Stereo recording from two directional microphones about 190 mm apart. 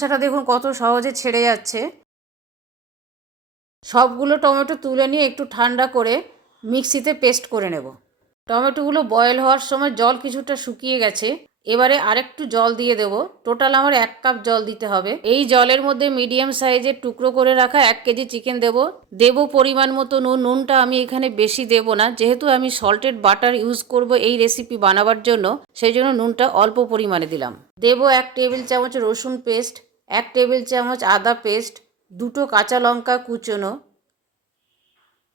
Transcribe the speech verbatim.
সেটা দেখুন কত সহজে ছেড়ে যাচ্ছে। সবগুলো টমেটো তুলে নিয়ে একটু ঠান্ডা করে মিক্সিতে পেস্ট করে নেব। টমেটোগুলো বয়েল হওয়ার সময় জল কিছুটা শুকিয়ে গেছে, এবারে আরেকটু জল দিয়ে দেব। টোটাল আমার এক কাপ জল দিতে হবে। এই জলের মধ্যে মিডিয়াম সাইজের টুকরো করে রাখা এক কেজি চিকেন দেব। দেব পরিমাণ মতো নুন। নুনটা আমি এখানে বেশি দেব না, যেহেতু আমি সল্টেড বাটার ইউজ করব এই রেসিপি বানাবার জন্য, সেই জন্য নুনটা অল্প পরিমাণে দিলাম। দেব এক টেবিল চামচ রসুন পেস্ট, এক টেবিল চামচ আদা পেস্ট, দুটো কাঁচা লঙ্কা কুচোনো,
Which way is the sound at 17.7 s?
30° right (ahead or behind).